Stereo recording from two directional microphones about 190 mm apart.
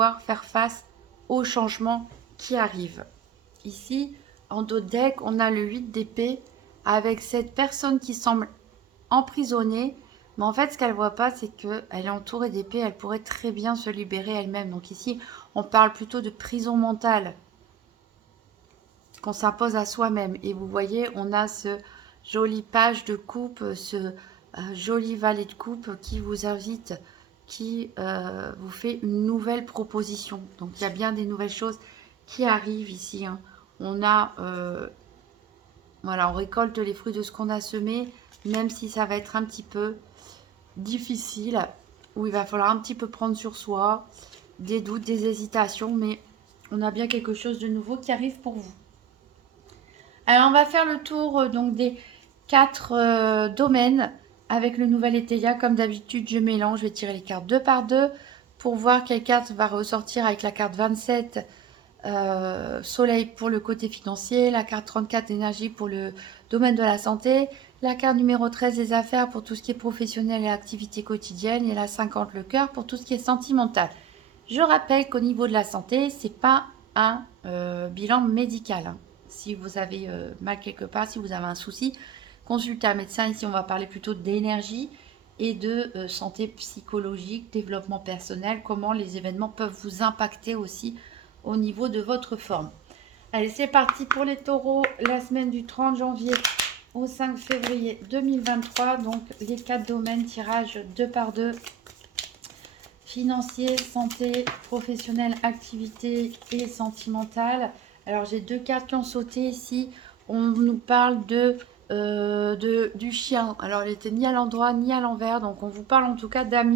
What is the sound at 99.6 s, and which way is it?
Speech, 30° right (ahead or behind).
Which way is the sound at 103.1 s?
30° right (ahead or behind).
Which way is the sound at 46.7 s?
25° right (ahead or behind).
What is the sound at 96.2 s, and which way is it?
Speech, 15° right (ahead or behind).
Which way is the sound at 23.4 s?
20° right (ahead or behind).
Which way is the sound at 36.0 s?
25° right (ahead or behind).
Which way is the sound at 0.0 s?
20° right (ahead or behind).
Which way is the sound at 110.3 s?
30° right (ahead or behind).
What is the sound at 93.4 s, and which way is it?
Speech, 35° right (ahead or behind).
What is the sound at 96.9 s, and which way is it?
Speech, 35° right (ahead or behind).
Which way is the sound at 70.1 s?
25° right (ahead or behind).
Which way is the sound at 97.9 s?
35° right (ahead or behind).